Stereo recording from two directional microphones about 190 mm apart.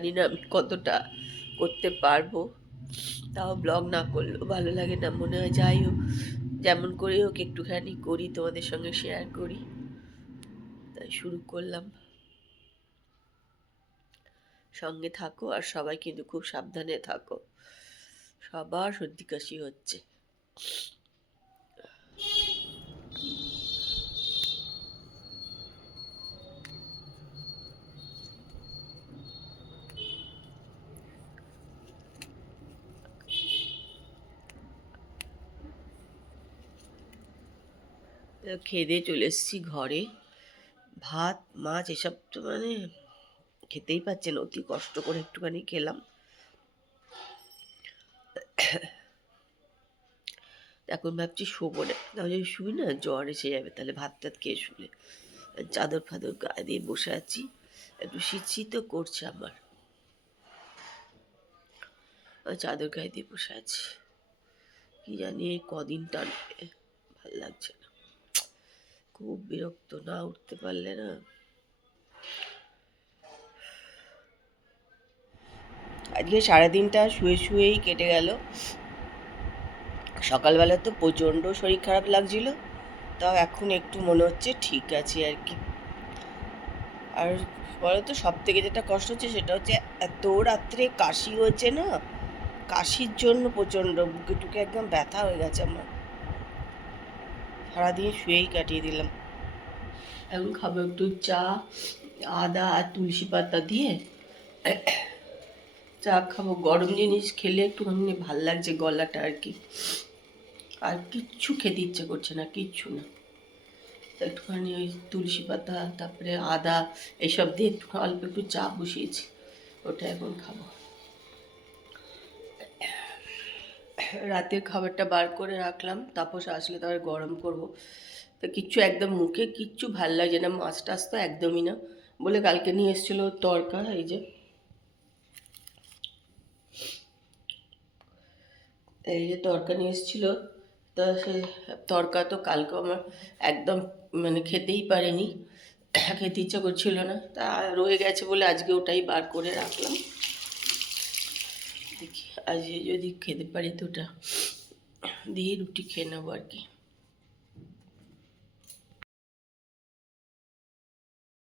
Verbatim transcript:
জানি না আমি কতটা করতে পারবো, তাও ব্লগ না করলেও ভালো লাগে না, মনে হয় যাই হোক যেমন করে হোক একটুখানি করি, তোমাদের সঙ্গে শেয়ার করি, তাই শুরু করলাম। সঙ্গে থাকো আর সবাই কিন্তু খুব সাবধানে থাকো, সবার সর্দি কাশি হচ্ছে। খেয়ে দিয়ে চলে এসেছি ঘরে, ভাত মাছ এসব তো মানে খেতেই পাচ্ছেন, অতি কষ্ট করে একটুখানি খেলাম। এখন ভাবছি শোবো না, তাহলে শুই না জ্বর এসে যাবে, তাহলে ভাত টাত খেয়ে শুলে। চাদর ফাদর গায়ে দিয়ে বসে আছি, একটু শীত শীতও করছে আমার, চাদর গায়ে দিয়ে বসে আছি। কি জানি কদিন টানবে, ভাল লাগছে না, খুব বিরক্ত, না উঠতে পারলে না। আজকে সারাদিনটা শুয়ে শুয়েই কেটে গেল। সকালবেলা তো প্রচণ্ড শরীর খারাপ লাগছিল, তাও এখন একটু মনে হচ্ছে ঠিক আছে আর কি। আর বলো তো সব থেকে যেটা কষ্ট হচ্ছে সেটা হচ্ছে এত রাত্রে কাশি হয়েছে না, কাশির জন্য প্রচণ্ড বুকে টুকে একদম ব্যথা হয়ে গেছে আমার, সারাদিন শুয়েই কাটিয়ে দিলাম। এখন খাবো একটু চা, আদা আর তুলসী পাতা দিয়ে চা খাবো। গরম জিনিস খেলে একটুখানি ভাল লাগছে গলাটা আর কি, আর কিচ্ছু খেতে ইচ্ছে করছে না, কিচ্ছু না। একটুখানি ওই তুলসী পাতা তারপরে আদা এইসব দিয়ে একটু অল্প একটু চা বসিয়েছি, ওটা এখন খাবো। রাতের খাবারটা বার করে রাখলাম, তাপস আসলে তারপরে গরম করব। তো কিচ্ছু একদম মুখে কিচ্ছু ভাল লাগছে না, মাছ টাছ তো একদমই না, বলে কালকে নিয়ে এসেছিলো তরকা, এই যে এই যে তরকা নিয়ে এসেছিলো, তা সে তরকা তো কালকে আমার একদম মানে খেতেই পারেনি, খেতে ইচ্ছা করছিল না, তা রয়ে গেছে বলে আজকে ওটাই বার করে রাখলাম। দেখি আজ যদি খেতে পারি তো ওটা দিয়ে রুটি খেয়ে নেবো আর কি।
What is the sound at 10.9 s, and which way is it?
Speech, 5° right (ahead or behind).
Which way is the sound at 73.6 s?
5° right (ahead or behind).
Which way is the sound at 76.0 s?
5° left (ahead or behind).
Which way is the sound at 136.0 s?
5° left (ahead or behind).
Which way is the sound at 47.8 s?
Centre (ahead or behind).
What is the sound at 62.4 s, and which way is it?
Speech, centre (ahead or behind).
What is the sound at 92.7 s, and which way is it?
Speech, centre (ahead or behind).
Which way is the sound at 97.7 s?
Centre (ahead or behind).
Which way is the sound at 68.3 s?
5° right (ahead or behind).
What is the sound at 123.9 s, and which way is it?
Speech, centre (ahead or behind).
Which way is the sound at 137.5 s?
25° right (ahead or behind).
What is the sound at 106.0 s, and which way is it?
Speech, 5° right (ahead or behind).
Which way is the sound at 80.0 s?
5° left (ahead or behind).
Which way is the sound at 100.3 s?
Centre (ahead or behind).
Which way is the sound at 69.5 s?
Centre (ahead or behind).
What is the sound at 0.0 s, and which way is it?
Speech, 5° right (ahead or behind).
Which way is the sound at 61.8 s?
5° right (ahead or behind).